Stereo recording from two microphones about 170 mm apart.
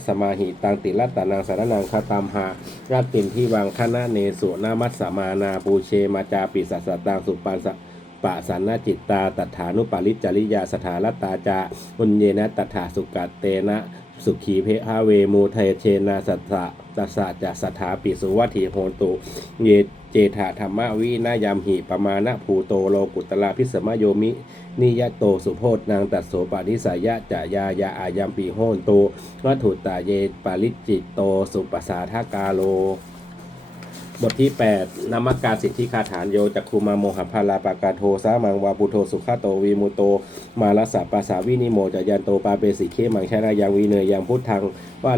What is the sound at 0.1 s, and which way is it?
Speech, 5° left (ahead or behind).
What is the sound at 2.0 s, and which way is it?
Speech, 15° left (ahead or behind).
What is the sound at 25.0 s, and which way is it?
Speech, 10° left (ahead or behind).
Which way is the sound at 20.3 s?
5° left (ahead or behind).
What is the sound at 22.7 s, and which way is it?
Speech, 15° left (ahead or behind).